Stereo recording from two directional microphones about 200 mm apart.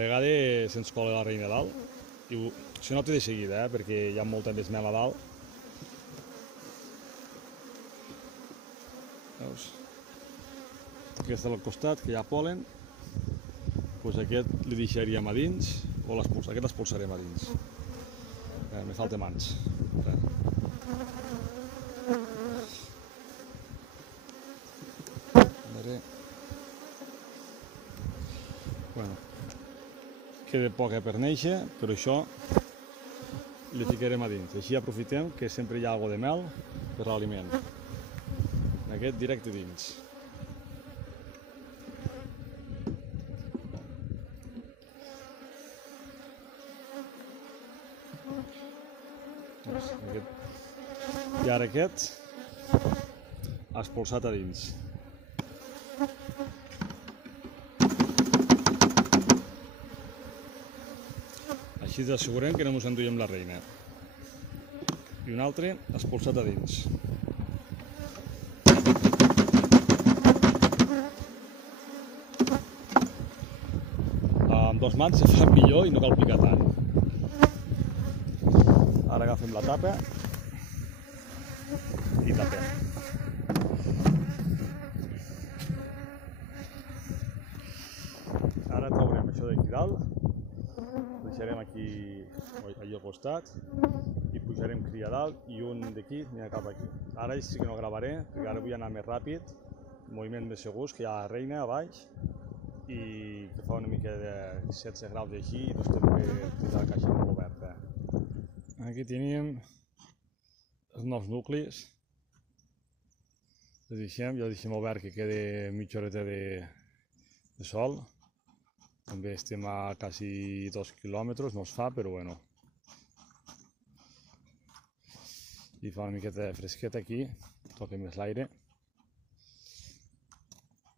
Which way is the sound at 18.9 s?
20° right (ahead or behind).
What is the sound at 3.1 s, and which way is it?
Speech, 30° right (ahead or behind).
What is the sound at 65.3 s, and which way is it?
A man's voice, 30° right (ahead or behind).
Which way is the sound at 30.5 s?
20° right (ahead or behind).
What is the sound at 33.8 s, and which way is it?
Speech, 15° right (ahead or behind).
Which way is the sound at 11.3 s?
20° right (ahead or behind).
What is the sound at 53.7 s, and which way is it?
A man's voice, 20° right (ahead or behind).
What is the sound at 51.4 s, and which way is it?
A man's voice, 20° right (ahead or behind).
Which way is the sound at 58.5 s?
30° right (ahead or behind).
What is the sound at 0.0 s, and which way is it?
Speech, 35° right (ahead or behind).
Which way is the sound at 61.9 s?
35° right (ahead or behind).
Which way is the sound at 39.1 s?
30° right (ahead or behind).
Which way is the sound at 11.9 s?
20° right (ahead or behind).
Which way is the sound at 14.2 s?
25° right (ahead or behind).